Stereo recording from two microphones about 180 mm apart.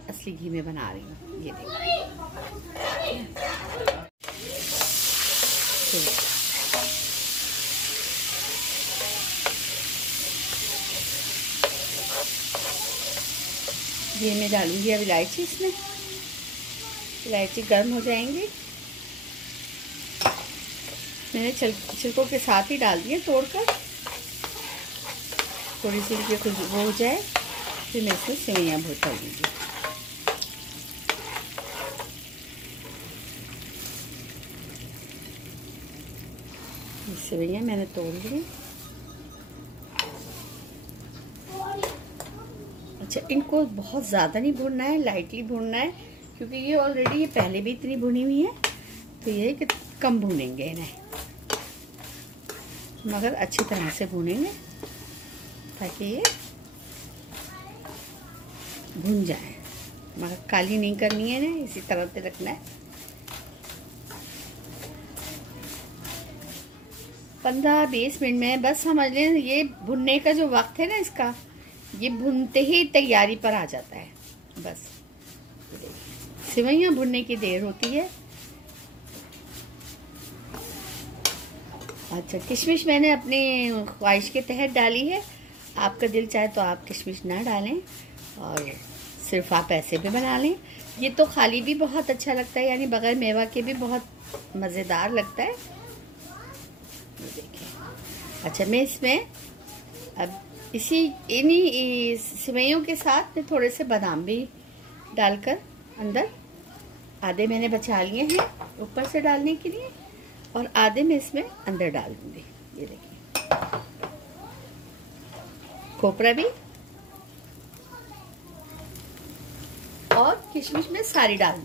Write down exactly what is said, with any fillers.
असली घी में बना रही हूँ। ये देखिए ये मैं डालूंगी अब इलायची। इसमें इलायची गर्म हो जाएंगी। मैंने छिल छिलकों के साथ ही डाल दिए तोड़कर, थोड़ी सी ये खुशबू हो जाए फिर मैं इसमें सेवइयाँ भून डालूंगी। सेवइयाँ मैंने तोड़ ली। अच्छा, इनको बहुत ज़्यादा नहीं भूनना है, लाइटली भूनना है, क्योंकि ये ऑलरेडी ये पहले भी इतनी भुनी हुई है, तो ये कि कम भूनेंगे इन्हें, मगर अच्छी तरह से भूनेंगे ताकि ये भुन जाए, मगर काली नहीं करनी है ना, इसी तरह से रखना है। पंद्रह बीस मिनट में बस समझ लें, ये भुनने का जो वक्त है ना इसका, ये भुनते ही तैयारी पर आ जाता है। बस सेवइयाँ भुनने की देर होती है। अच्छा, किशमिश मैंने अपनी ख्वाहिश के तहत डाली है, आपका दिल चाहे तो आप किशमिश ना डालें और सिर्फ आप ऐसे भी बना लें। ये तो खाली भी बहुत अच्छा लगता है, यानी बगैर मेवा के भी बहुत मज़ेदार लगता है। देखिए, अच्छा मैं इसमें अब इसी इन्हीं सेवइयों के साथ में थोड़े से बादाम भी डालकर अंदर, आधे मैंने बचा लिए हैं ऊपर से डालने के लिए और आधे मैं इसमें अंदर डाल दूँगी। ये देखिए, खोपरा भी और किशमिश में सारी डाल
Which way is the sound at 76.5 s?
45° right (ahead or behind).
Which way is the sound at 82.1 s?
50° right (ahead or behind).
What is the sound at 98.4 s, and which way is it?
Speech, 45° right (ahead or behind).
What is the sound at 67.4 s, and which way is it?
A woman's voice, 45° right (ahead or behind).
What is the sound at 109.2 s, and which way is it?
A woman's voice, 55° right (ahead or behind).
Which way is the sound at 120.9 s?
55° right (ahead or behind).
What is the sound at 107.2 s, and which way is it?
Speech, 50° right (ahead or behind).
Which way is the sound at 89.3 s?
40° right (ahead or behind).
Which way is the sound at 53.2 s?
45° right (ahead or behind).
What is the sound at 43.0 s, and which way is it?
A woman's voice, 50° right (ahead or behind).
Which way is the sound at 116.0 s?
45° right (ahead or behind).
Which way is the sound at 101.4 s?
45° right (ahead or behind).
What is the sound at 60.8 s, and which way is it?
A woman's voice, 45° right (ahead or behind).